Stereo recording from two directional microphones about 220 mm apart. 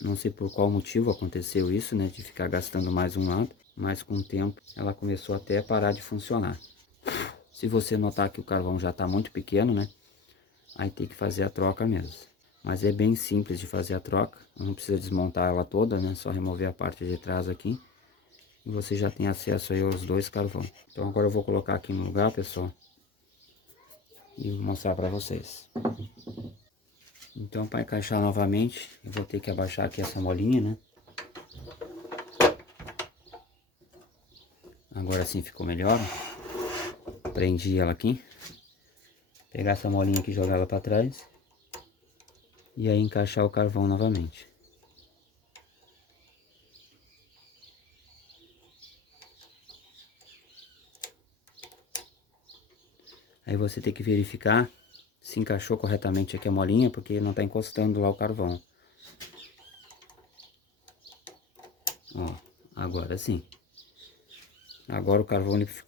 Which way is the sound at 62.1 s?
50° left (ahead or behind).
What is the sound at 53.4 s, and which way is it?
Speech, 50° left (ahead or behind).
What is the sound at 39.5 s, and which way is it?
Speech, 45° left (ahead or behind).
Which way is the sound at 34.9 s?
45° left (ahead or behind).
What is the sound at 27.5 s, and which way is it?
Speech, 50° left (ahead or behind).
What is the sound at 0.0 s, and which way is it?
Speech, 50° left (ahead or behind).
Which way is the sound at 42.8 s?
50° left (ahead or behind).